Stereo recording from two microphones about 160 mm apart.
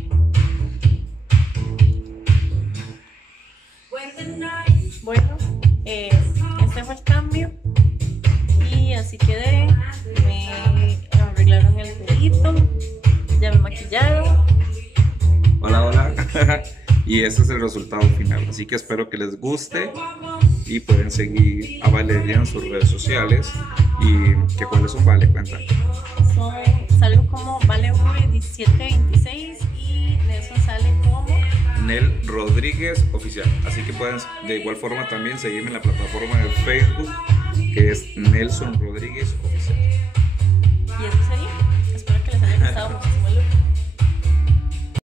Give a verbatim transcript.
Bueno, eh, este fue el cambio y así quedé. Me arreglaron el pelito, ya me maquillaron. Hola, hola. Y ese es el resultado final, así que espero que les guste y pueden seguir a Valeria en sus redes sociales. ¿Y qué cuáles son, Vale? Cuenta. Son, salgo como Vale diecisiete veintiséis y Nelson sale como Nel Rodríguez Oficial. Así que pueden de igual forma también seguirme en la plataforma de Facebook, que es Nelson Rodríguez Oficial. Y eso sería. Espero que les haya gustado muchísimo el look.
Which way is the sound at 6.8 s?
5° left (ahead or behind).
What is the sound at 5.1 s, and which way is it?
Music, 10° left (ahead or behind).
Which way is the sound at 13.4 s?
5° left (ahead or behind).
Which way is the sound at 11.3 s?
5° left (ahead or behind).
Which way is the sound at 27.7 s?
5° left (ahead or behind).